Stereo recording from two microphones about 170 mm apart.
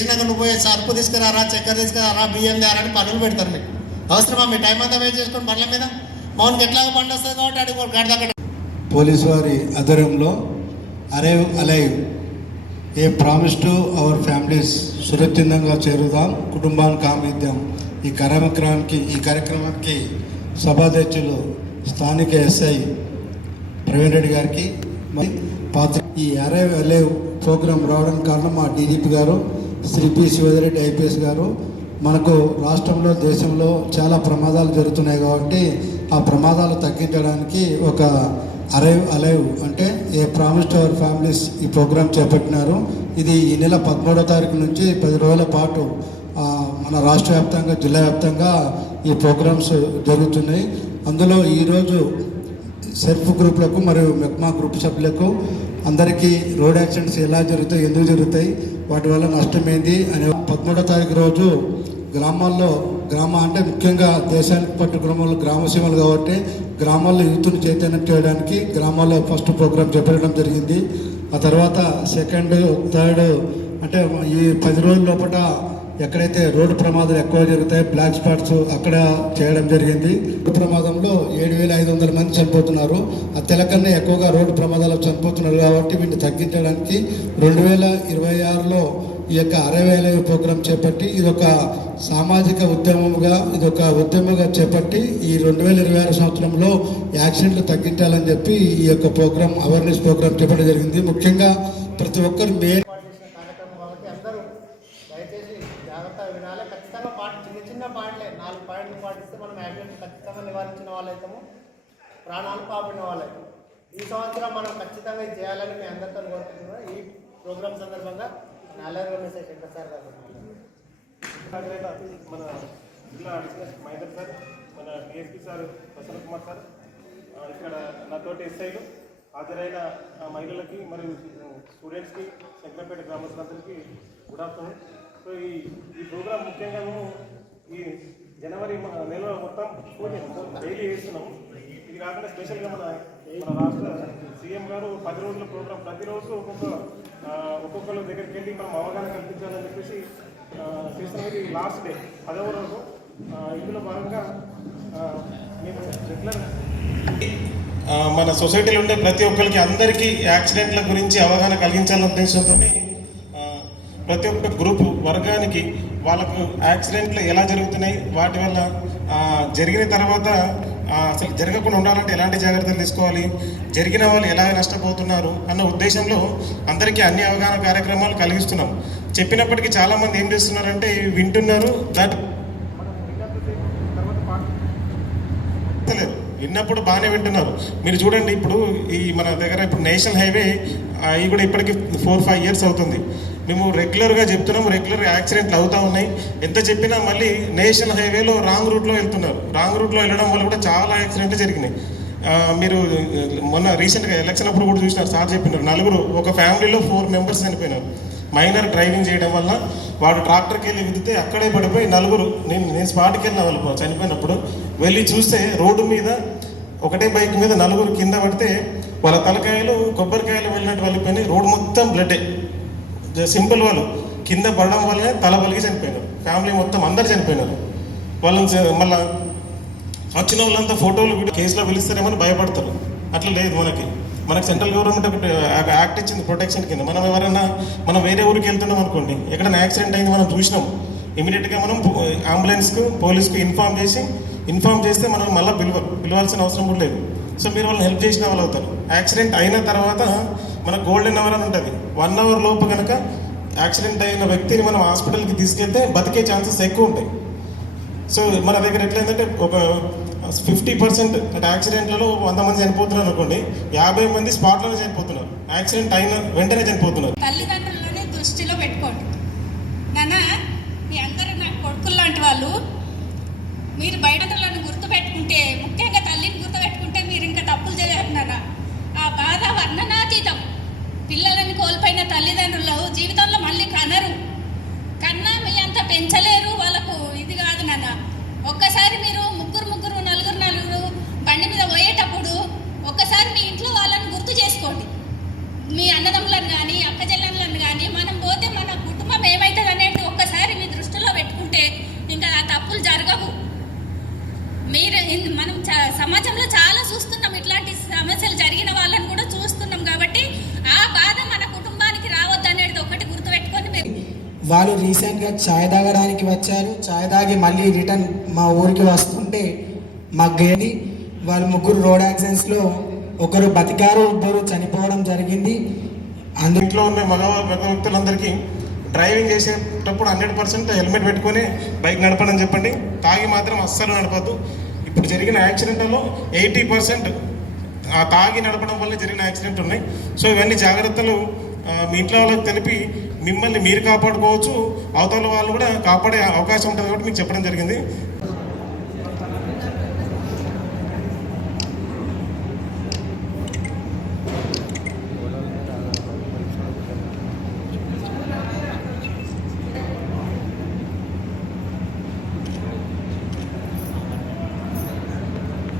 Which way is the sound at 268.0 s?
25° left (ahead or behind).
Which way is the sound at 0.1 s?
25° left (ahead or behind).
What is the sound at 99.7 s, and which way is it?
A man's voice, 60° left (ahead or behind).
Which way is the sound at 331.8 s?
55° left (ahead or behind).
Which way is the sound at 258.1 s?
55° left (ahead or behind).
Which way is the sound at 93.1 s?
60° left (ahead or behind).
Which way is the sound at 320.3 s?
50° left (ahead or behind).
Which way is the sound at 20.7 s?
50° left (ahead or behind).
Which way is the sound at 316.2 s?
30° left (ahead or behind).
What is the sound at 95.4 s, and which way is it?
A man's voice, 60° left (ahead or behind).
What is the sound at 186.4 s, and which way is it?
Speech, 60° left (ahead or behind).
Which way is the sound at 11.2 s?
50° left (ahead or behind).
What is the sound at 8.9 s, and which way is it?
A man's voice, 60° left (ahead or behind).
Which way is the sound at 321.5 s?
25° left (ahead or behind).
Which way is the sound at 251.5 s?
55° left (ahead or behind).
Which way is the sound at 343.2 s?
90° left.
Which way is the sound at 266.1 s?
50° left (ahead or behind).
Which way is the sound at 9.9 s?
40° left (ahead or behind).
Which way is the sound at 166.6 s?
50° left (ahead or behind).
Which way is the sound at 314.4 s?
50° left (ahead or behind).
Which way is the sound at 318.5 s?
45° left (ahead or behind).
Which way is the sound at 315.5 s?
50° left (ahead or behind).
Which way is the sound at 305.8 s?
60° left (ahead or behind).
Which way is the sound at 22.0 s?
50° left (ahead or behind).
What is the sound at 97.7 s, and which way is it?
A man's voice, 55° left (ahead or behind).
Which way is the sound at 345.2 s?
90° left.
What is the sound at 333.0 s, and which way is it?
A woman's voice, 65° left (ahead or behind).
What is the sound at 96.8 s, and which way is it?
A man's voice, 30° left (ahead or behind).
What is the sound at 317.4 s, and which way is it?
A woman's voice, 25° left (ahead or behind).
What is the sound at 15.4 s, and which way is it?
A man's voice, 60° left (ahead or behind).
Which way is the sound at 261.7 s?
50° left (ahead or behind).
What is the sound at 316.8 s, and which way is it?
A woman's voice, 50° left (ahead or behind).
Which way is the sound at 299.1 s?
55° left (ahead or behind).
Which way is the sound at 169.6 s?
55° left (ahead or behind).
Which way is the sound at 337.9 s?
65° left (ahead or behind).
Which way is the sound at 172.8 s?
75° left (ahead or behind).